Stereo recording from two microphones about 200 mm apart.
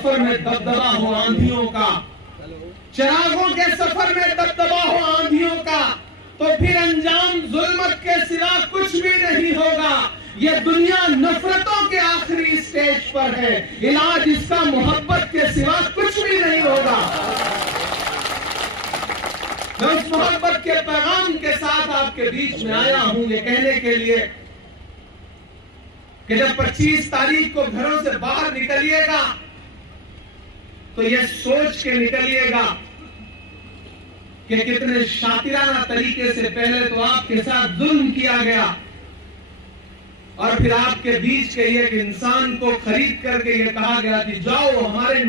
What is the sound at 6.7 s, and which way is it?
A man's voice, 20° right (ahead or behind).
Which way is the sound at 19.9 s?
20° right (ahead or behind).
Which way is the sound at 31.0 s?
20° right (ahead or behind).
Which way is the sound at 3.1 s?
20° right (ahead or behind).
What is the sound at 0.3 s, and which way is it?
A man's voice, 20° right (ahead or behind).